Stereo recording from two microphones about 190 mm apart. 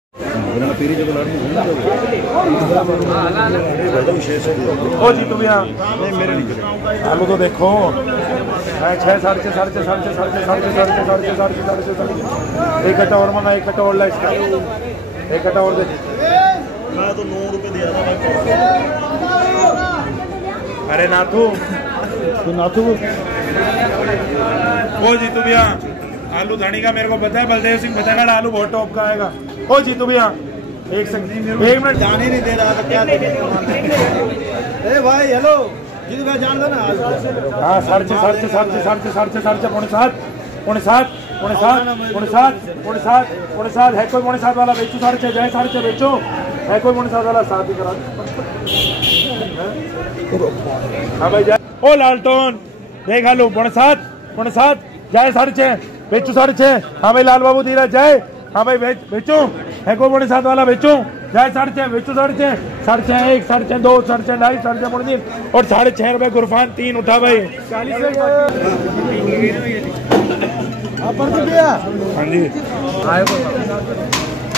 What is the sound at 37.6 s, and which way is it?
A man's voice, 30° left (ahead or behind).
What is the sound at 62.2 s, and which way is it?
A man's voice, 20° left (ahead or behind).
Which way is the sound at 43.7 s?
15° left (ahead or behind).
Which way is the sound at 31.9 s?
45° right (ahead or behind).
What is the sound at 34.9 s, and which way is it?
A man's voice, 45° right (ahead or behind).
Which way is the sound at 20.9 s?
40° left (ahead or behind).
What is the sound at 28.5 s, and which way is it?
Speech, 30° left (ahead or behind).